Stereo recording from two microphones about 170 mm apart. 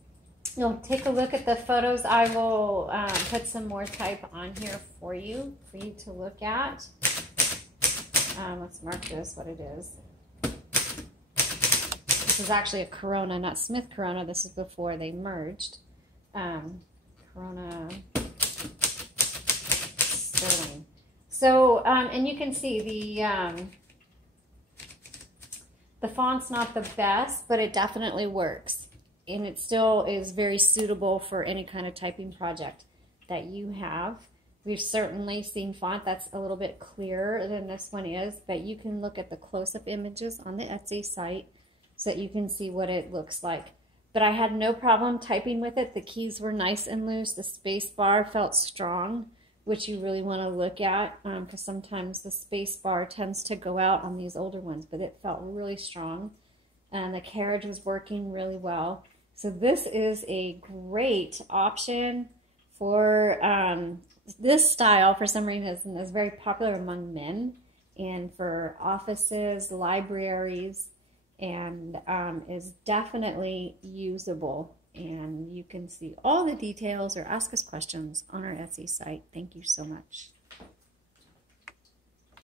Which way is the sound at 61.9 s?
40° right (ahead or behind).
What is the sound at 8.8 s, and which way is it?
Speech, 15° right (ahead or behind).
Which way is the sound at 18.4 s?
15° left (ahead or behind).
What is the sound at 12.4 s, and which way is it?
Speech, 25° right (ahead or behind).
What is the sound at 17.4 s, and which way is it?
Speech, 15° right (ahead or behind).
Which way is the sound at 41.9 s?
30° right (ahead or behind).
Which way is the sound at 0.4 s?
10° right (ahead or behind).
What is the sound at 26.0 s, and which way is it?
A woman's voice, 10° right (ahead or behind).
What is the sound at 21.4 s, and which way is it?
A woman's voice, 20° right (ahead or behind).